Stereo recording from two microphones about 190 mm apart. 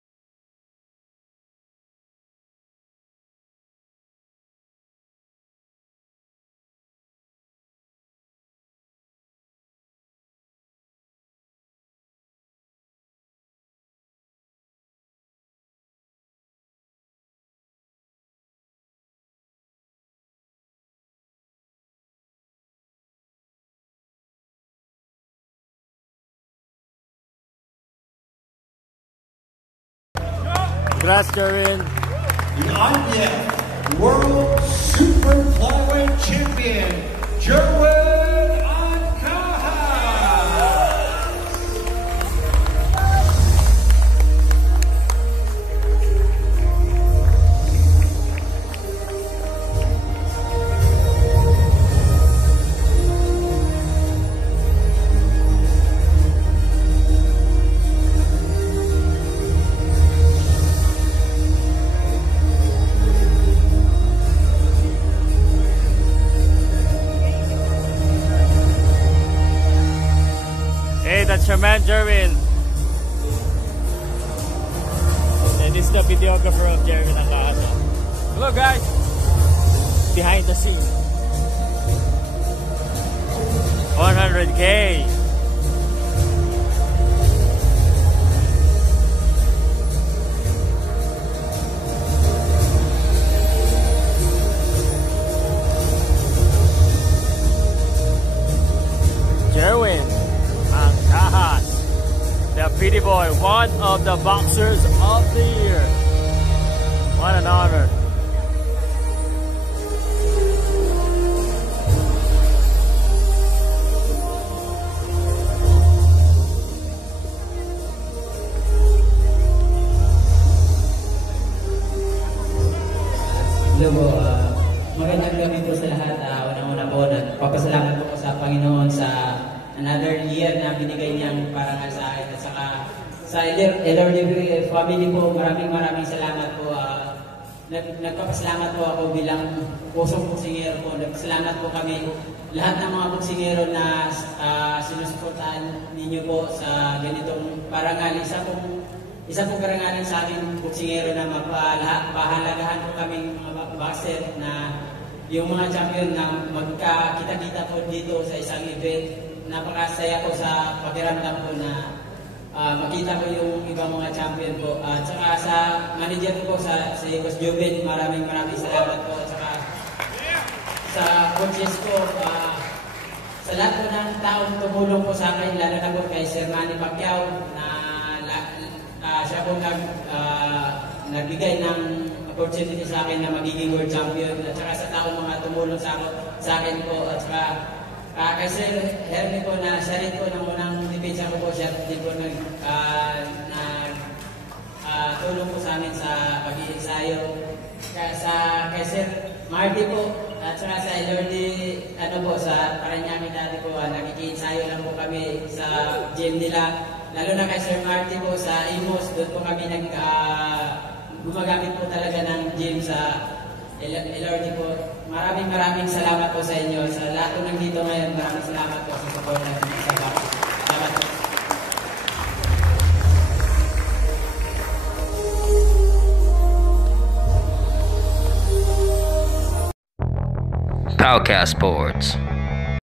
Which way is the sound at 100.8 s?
15° left (ahead or behind).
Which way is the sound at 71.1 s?
Centre (ahead or behind).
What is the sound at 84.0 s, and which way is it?
Speech, centre (ahead or behind).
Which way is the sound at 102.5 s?
5° left (ahead or behind).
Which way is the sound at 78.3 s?
10° right (ahead or behind).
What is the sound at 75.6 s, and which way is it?
Speech, 40° left (ahead or behind).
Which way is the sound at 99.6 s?
20° left (ahead or behind).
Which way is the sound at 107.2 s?
15° left (ahead or behind).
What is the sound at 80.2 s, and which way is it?
Speech, 35° left (ahead or behind).